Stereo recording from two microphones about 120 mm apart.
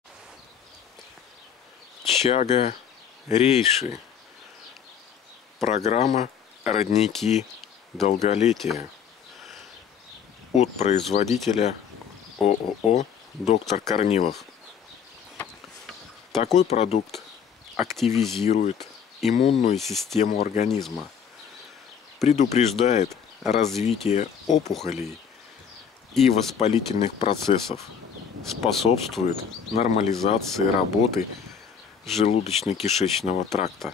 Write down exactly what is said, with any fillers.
Чага Рейши. Программа «Родники долголетия» от производителя ООО «Доктор Корнилов». Такой продукт активизирует иммунную систему организма, предупреждает развитие опухолей и воспалительных процессов, способствует нормализации работы желудочно-кишечного тракта.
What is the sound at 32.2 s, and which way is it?
Speech, 65° left (ahead or behind).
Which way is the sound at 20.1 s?
85° left.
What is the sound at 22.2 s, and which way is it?
Speech, 70° left (ahead or behind).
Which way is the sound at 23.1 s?
Centre (ahead or behind).